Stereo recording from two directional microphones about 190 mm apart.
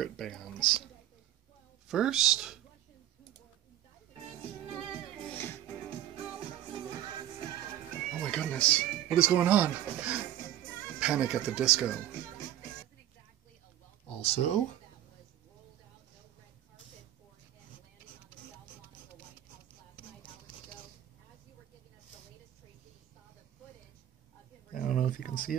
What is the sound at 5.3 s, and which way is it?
Music, 10° left (ahead or behind).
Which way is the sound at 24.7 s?
45° left (ahead or behind).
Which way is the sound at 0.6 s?
25° left (ahead or behind).